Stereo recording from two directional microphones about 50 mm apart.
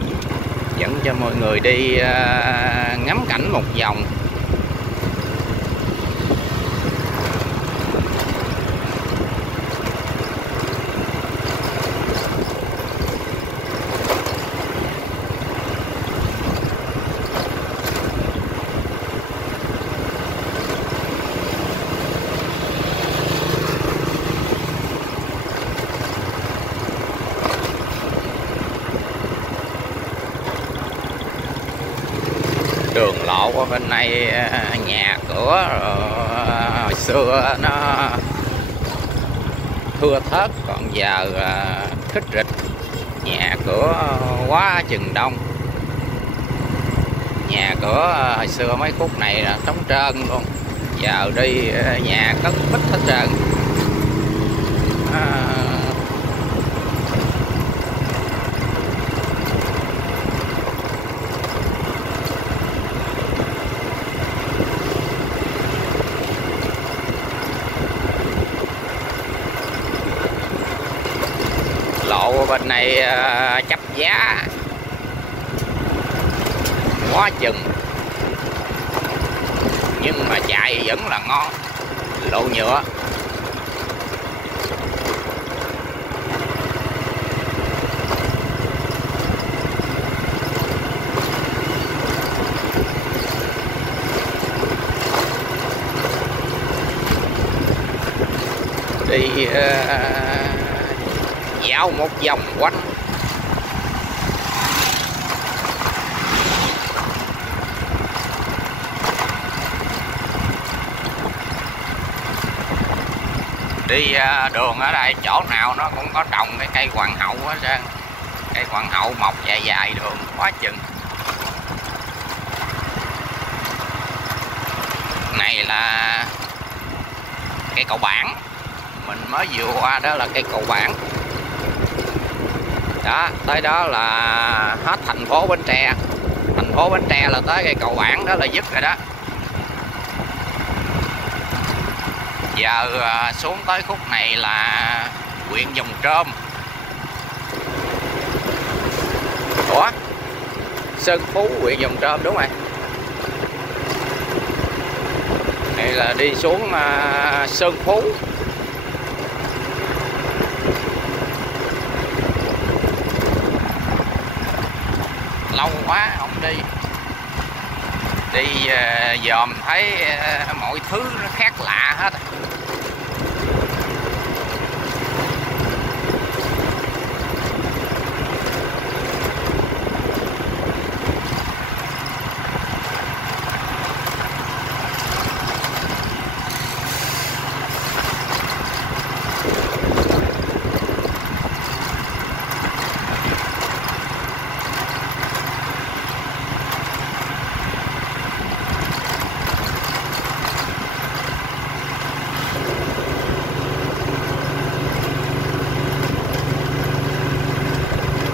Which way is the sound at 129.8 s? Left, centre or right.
Centre.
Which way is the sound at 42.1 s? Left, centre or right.
Centre.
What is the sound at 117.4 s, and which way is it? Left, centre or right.
Speech, centre.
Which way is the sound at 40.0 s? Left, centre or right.
Centre.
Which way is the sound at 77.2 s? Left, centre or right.
Centre.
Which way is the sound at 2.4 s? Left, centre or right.
Left.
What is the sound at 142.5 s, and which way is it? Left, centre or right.
Speech, centre.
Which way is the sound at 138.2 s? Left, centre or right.
Centre.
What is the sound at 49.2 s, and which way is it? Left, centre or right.
Speech, right.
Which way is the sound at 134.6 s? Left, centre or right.
Left.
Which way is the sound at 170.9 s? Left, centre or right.
Left.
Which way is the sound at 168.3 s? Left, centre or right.
Centre.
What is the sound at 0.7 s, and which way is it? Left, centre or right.
Speech, left.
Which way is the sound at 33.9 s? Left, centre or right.
Left.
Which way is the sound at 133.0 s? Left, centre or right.
Centre.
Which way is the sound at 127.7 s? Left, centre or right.
Centre.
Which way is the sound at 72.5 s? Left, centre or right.
Left.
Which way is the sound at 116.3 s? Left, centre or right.
Left.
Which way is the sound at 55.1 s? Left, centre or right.
Left.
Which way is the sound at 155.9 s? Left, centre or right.
Centre.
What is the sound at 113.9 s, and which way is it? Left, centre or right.
Speech, left.